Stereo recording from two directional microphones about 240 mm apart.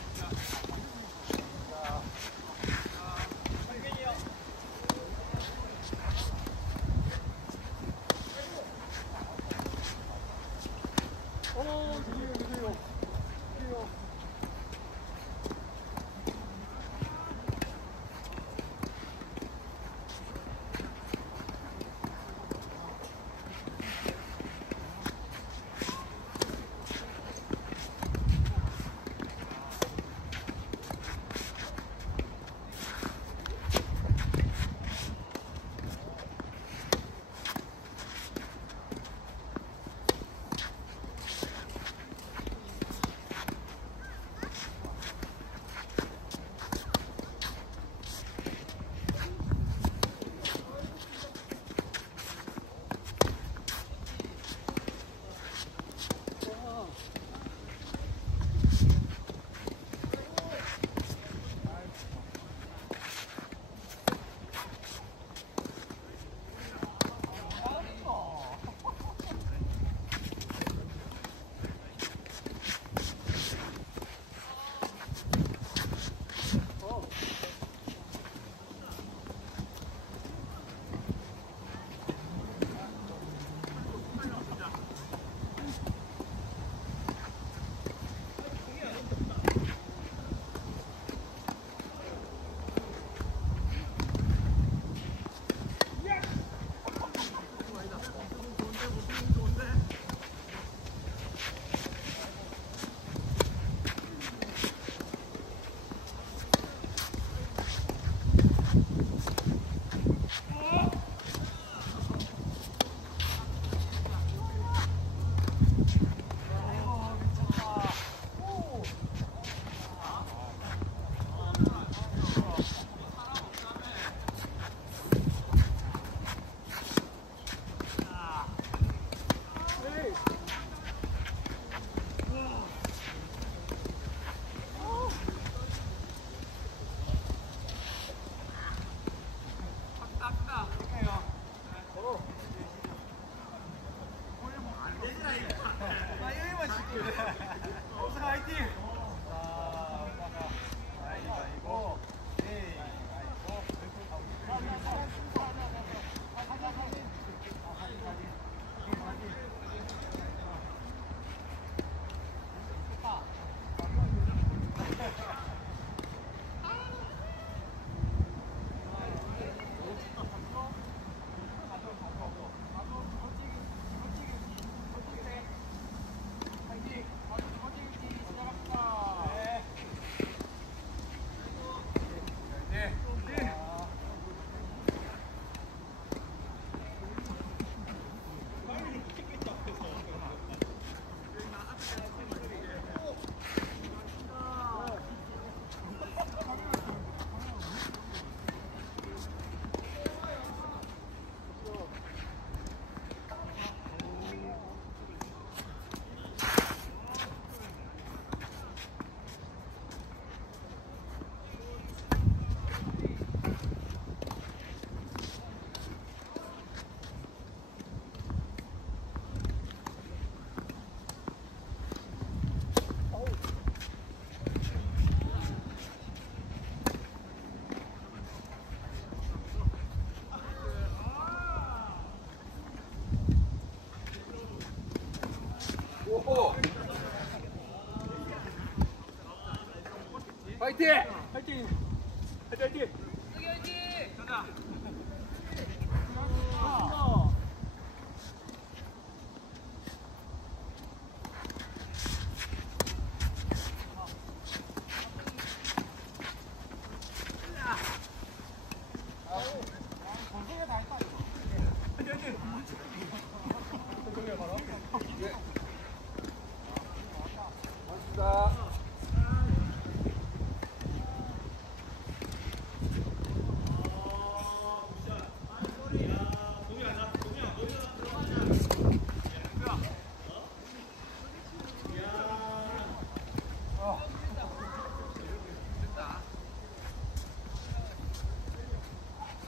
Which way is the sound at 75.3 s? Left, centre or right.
Centre.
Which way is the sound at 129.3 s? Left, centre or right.
Centre.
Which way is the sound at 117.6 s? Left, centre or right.
Centre.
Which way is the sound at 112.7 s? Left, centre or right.
Left.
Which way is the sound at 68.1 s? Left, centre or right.
Right.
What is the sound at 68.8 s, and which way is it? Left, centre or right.
Clip-clop, right.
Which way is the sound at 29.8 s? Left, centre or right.
Centre.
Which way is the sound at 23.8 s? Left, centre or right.
Left.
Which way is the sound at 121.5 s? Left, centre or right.
Centre.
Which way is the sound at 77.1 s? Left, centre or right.
Left.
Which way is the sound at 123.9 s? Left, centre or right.
Centre.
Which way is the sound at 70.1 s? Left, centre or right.
Centre.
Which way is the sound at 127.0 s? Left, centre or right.
Centre.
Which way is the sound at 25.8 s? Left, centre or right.
Centre.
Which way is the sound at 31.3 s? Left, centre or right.
Centre.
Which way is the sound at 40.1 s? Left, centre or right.
Centre.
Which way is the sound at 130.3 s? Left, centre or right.
Centre.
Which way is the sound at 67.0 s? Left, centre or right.
Centre.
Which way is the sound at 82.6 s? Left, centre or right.
Left.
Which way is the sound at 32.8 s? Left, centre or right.
Centre.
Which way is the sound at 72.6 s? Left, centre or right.
Centre.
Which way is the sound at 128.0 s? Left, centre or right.
Right.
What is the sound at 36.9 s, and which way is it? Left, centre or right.
Chopping, centre.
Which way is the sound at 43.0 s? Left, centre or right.
Centre.